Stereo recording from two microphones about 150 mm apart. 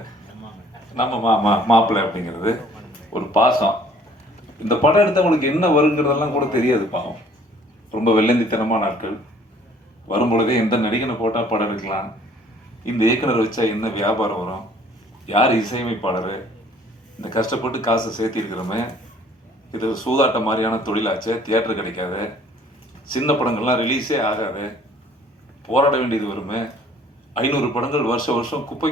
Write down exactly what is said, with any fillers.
நம்ம மாமா மாப்பிள்ளை அப்படிங்கிறது ஒரு பாசம். இந்த படம் எடுத்தவங்களுக்கு என்ன வருங்கிறதெல்லாம் கூட தெரியாது பாவம். ரொம்ப வெள்ளந்தித்தனமான நாட்கள் வரும்பொழுதே எந்த நடிகனை போட்டால் படம் எடுக்கலாம், இந்த இயக்குனர் வச்சா என்ன வியாபாரம் வரும், யார் இசையமைப்பாளர், இந்த கஷ்டப்பட்டு காசை சேர்த்திருக்கிறோமே, இது சூதாட்ட மாதிரியான தொழிலாச்சு, தியேட்டர் கிடைக்காது, சின்ன படங்கள்லாம் ரிலீஸே ஆகாது, போராட வேண்டியது வருமே, ஐநூறு படங்கள் வருஷம் வருஷம் குப்பை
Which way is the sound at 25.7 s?
35° left (ahead or behind).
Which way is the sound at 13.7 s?
20° left (ahead or behind).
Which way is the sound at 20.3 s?
25° left (ahead or behind).